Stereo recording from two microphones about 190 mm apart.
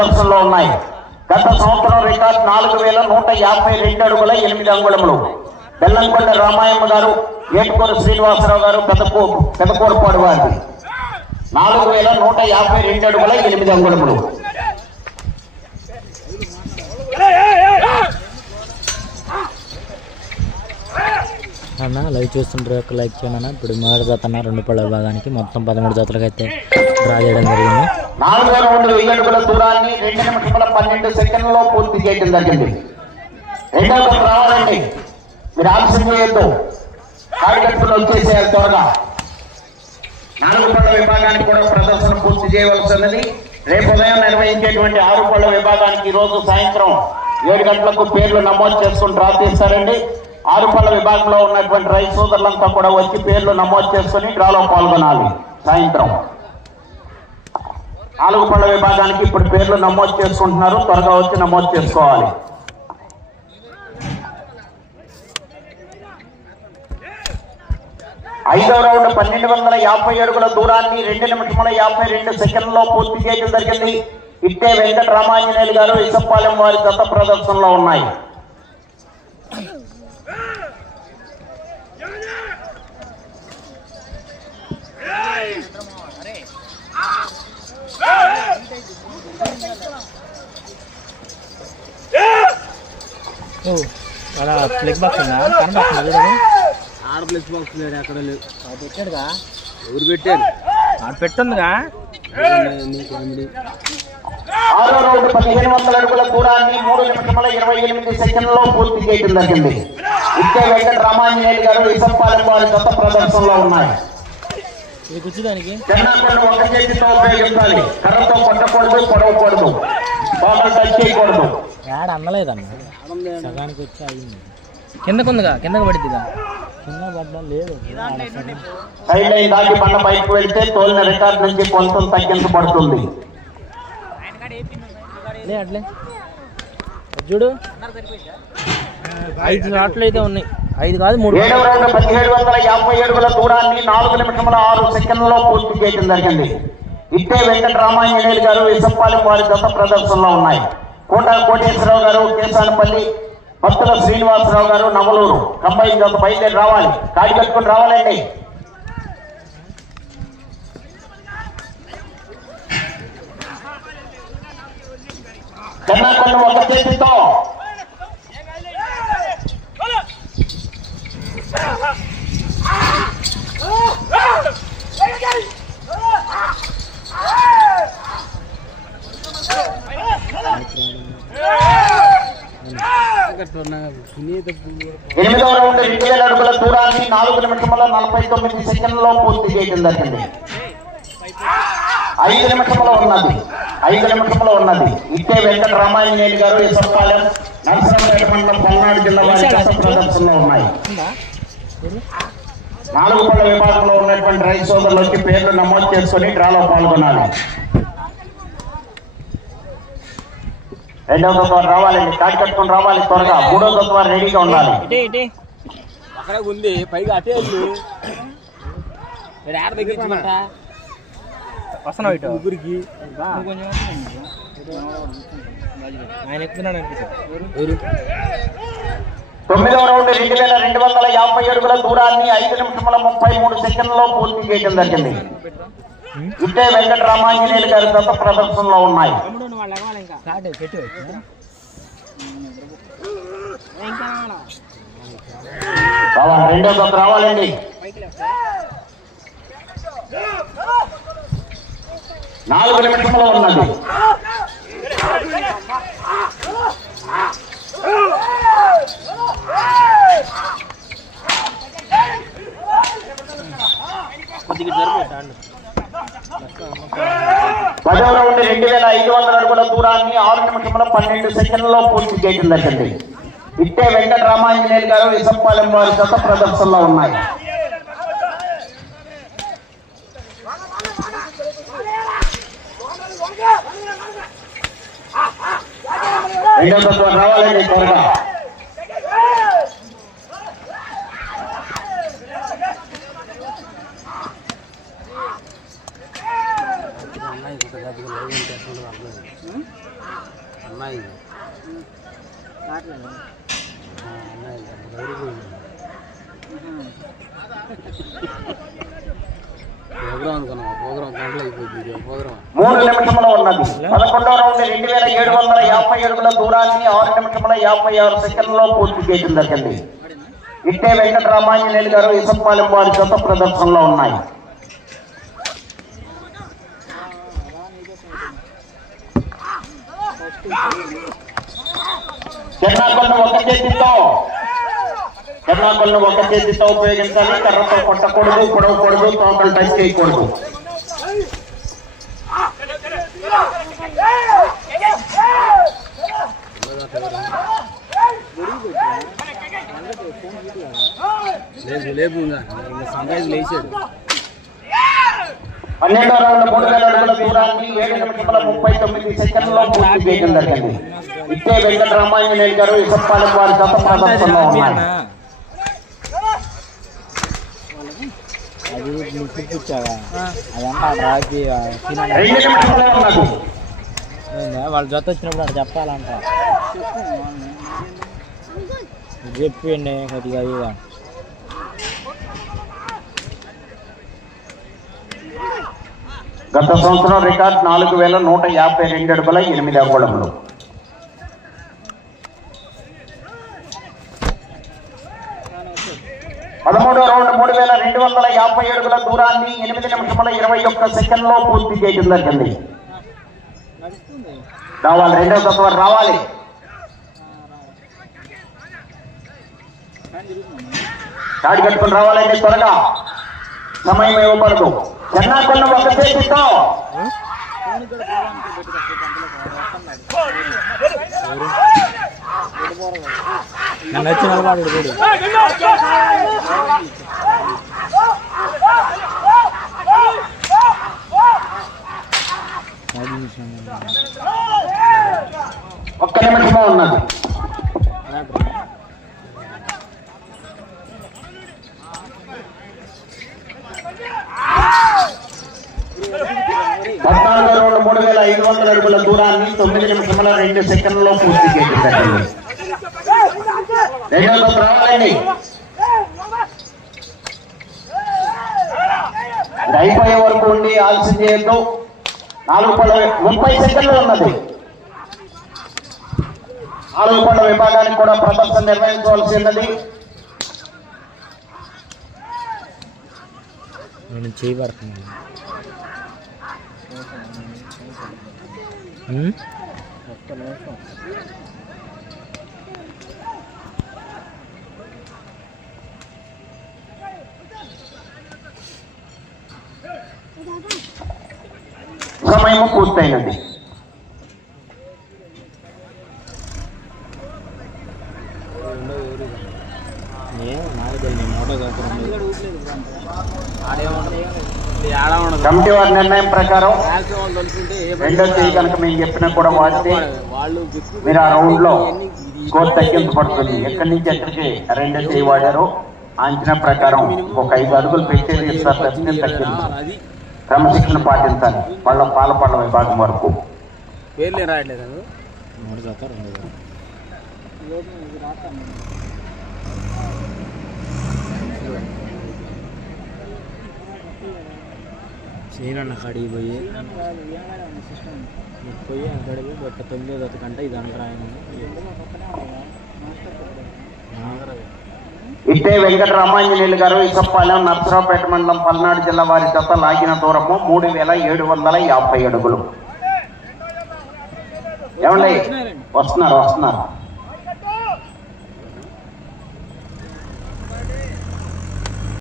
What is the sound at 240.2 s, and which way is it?
Speech, 55° right (ahead or behind).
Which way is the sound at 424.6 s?
5° right (ahead or behind).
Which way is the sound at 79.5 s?
10° right (ahead or behind).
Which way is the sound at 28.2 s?
25° right (ahead or behind).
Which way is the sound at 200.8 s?
30° right (ahead or behind).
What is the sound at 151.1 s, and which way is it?
A man's voice, 15° right (ahead or behind).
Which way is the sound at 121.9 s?
20° right (ahead or behind).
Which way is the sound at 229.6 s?
10° right (ahead or behind).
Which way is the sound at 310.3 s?
25° right (ahead or behind).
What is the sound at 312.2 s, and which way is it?
A man's voice, 10° right (ahead or behind).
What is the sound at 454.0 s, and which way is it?
A man's voice, 65° right (ahead or behind).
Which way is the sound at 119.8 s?
Centre (ahead or behind).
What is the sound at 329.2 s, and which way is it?
Clip-clop, 5° right (ahead or behind).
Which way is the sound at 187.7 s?
25° right (ahead or behind).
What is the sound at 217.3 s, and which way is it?
Speech, 35° left (ahead or behind).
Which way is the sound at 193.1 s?
5° right (ahead or behind).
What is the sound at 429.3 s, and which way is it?
Vehicle, 5° right (ahead or behind).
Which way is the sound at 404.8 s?
10° right (ahead or behind).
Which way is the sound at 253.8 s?
10° left (ahead or behind).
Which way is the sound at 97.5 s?
65° left (ahead or behind).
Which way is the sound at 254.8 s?
Centre (ahead or behind).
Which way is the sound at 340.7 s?
10° left (ahead or behind).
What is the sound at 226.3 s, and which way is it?
A man's voice, 40° right (ahead or behind).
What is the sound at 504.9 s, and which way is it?
Vehicle, 15° right (ahead or behind).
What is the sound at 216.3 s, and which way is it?
A man's voice, 30° right (ahead or behind).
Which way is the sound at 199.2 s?
35° right (ahead or behind).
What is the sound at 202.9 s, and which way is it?
A man's voice, 55° right (ahead or behind).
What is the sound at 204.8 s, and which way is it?
A man's voice, 55° right (ahead or behind).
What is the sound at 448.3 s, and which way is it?
A man's voice, 45° right (ahead or behind).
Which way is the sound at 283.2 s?
10° left (ahead or behind).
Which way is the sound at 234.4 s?
10° right (ahead or behind).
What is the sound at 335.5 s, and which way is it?
A man's voice, 40° right (ahead or behind).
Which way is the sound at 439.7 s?
10° left (ahead or behind).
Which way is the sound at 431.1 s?
Centre (ahead or behind).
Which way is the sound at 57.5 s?
15° right (ahead or behind).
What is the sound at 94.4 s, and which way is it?
Speech, 45° right (ahead or behind).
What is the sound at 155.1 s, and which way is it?
A man's voice, 5° right (ahead or behind).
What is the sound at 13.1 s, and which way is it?
A man's voice, 45° right (ahead or behind).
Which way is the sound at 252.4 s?
50° right (ahead or behind).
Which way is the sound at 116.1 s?
60° right (ahead or behind).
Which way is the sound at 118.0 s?
65° right (ahead or behind).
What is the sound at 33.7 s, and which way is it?
A man's voice, 25° right (ahead or behind).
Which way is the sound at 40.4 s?
65° right (ahead or behind).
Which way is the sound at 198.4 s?
60° right (ahead or behind).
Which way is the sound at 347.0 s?
Centre (ahead or behind).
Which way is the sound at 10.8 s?
5° right (ahead or behind).